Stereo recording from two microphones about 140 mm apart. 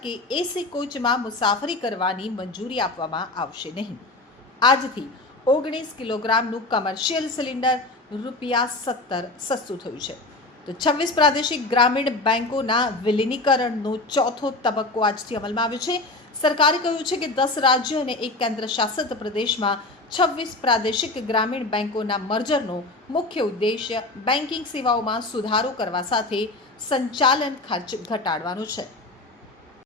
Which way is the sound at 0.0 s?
35° left (ahead or behind).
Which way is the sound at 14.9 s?
35° left (ahead or behind).